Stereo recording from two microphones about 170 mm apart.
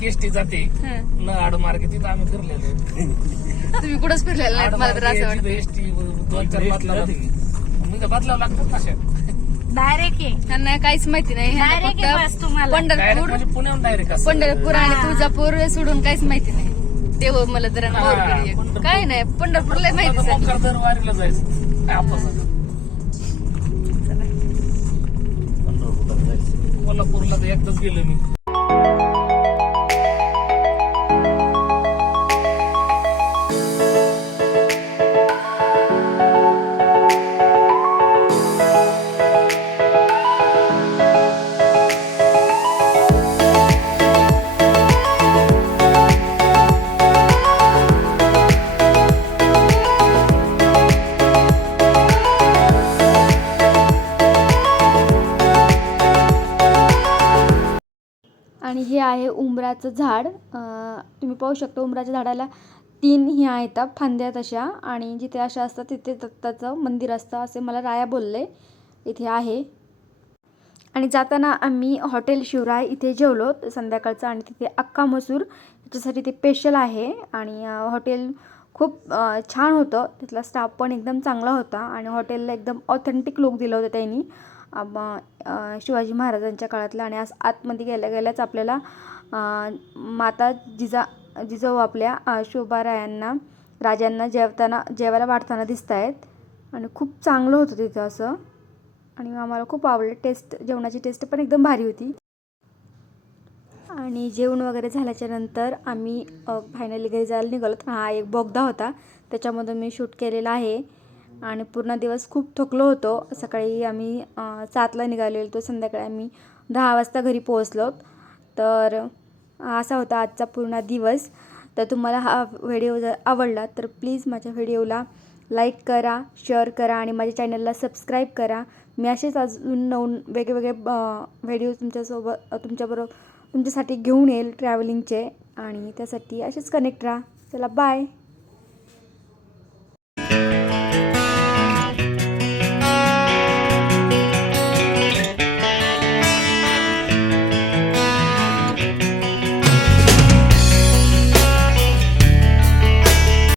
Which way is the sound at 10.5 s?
Centre (ahead or behind).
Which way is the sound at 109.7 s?
5° left (ahead or behind).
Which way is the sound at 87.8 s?
15° left (ahead or behind).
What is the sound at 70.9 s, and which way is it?
A woman's voice, 5° left (ahead or behind).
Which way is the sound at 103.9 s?
10° left (ahead or behind).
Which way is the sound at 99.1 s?
15° left (ahead or behind).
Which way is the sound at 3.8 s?
5° right (ahead or behind).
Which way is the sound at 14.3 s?
Centre (ahead or behind).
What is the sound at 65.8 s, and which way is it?
A woman's voice, centre (ahead or behind).